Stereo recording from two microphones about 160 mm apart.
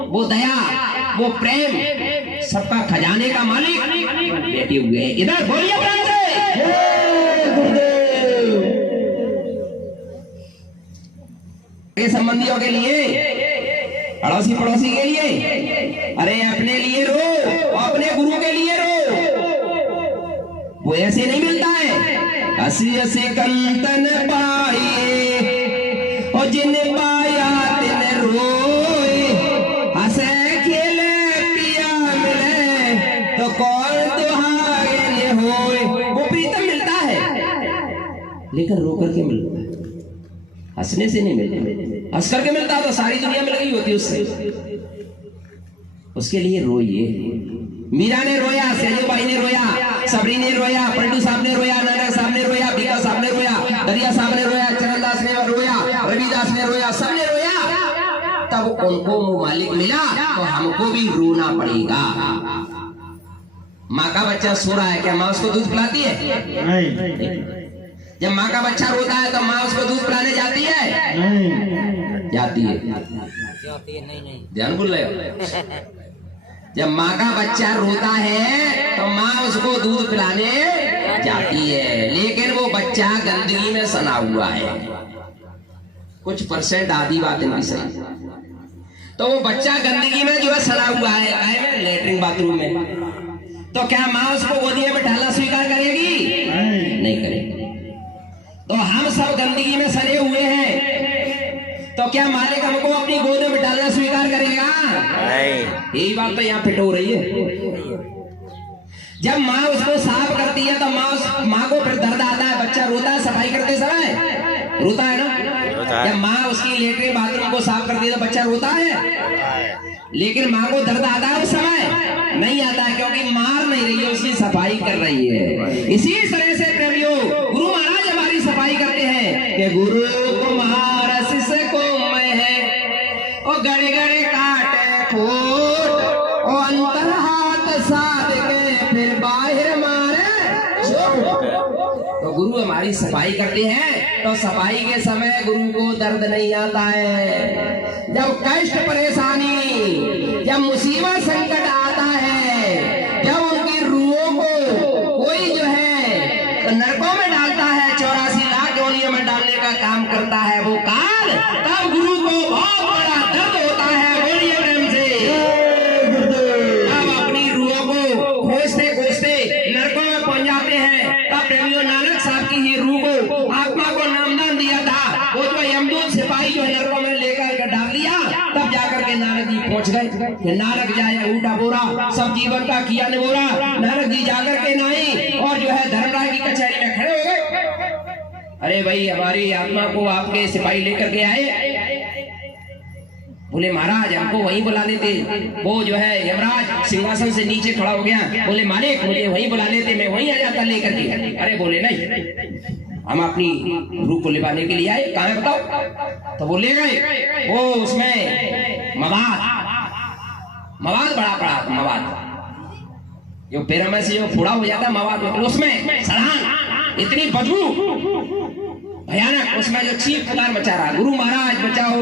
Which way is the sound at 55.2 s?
25° right (ahead or behind).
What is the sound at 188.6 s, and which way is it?
A man's voice, 45° right (ahead or behind).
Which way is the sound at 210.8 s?
45° right (ahead or behind).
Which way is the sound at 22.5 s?
45° right (ahead or behind).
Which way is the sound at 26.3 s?
45° right (ahead or behind).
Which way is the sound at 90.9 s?
35° right (ahead or behind).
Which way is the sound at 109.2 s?
40° right (ahead or behind).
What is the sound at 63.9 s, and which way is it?
Speech, 25° right (ahead or behind).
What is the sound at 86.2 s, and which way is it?
Speech, 25° right (ahead or behind).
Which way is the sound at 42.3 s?
45° right (ahead or behind).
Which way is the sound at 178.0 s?
45° right (ahead or behind).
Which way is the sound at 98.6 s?
45° right (ahead or behind).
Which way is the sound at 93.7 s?
45° right (ahead or behind).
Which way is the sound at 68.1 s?
25° right (ahead or behind).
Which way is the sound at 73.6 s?
40° left (ahead or behind).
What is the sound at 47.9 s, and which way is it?
A man's voice, 45° right (ahead or behind).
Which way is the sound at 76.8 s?
25° right (ahead or behind).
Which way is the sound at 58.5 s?
25° right (ahead or behind).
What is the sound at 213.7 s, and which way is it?
A man's voice, 40° right (ahead or behind).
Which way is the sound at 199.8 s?
45° right (ahead or behind).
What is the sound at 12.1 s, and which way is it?
Music, 35° right (ahead or behind).